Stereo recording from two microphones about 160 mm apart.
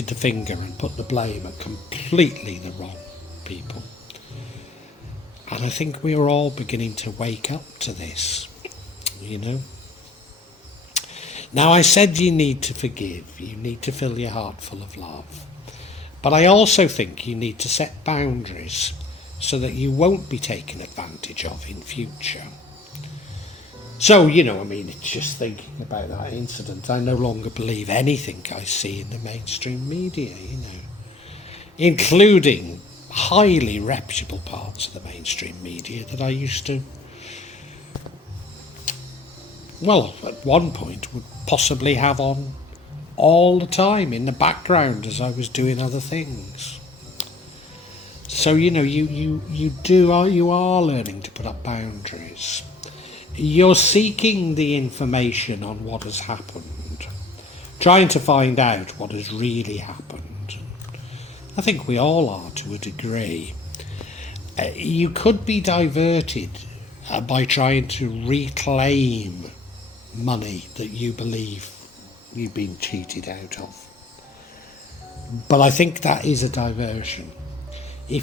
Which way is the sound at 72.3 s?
65° left (ahead or behind).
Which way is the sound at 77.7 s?
40° left (ahead or behind).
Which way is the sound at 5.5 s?
40° left (ahead or behind).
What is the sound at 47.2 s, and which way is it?
Music, 40° left (ahead or behind).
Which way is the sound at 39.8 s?
40° left (ahead or behind).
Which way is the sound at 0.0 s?
45° left (ahead or behind).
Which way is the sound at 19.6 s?
40° left (ahead or behind).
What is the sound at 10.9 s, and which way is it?
A man's voice, 45° left (ahead or behind).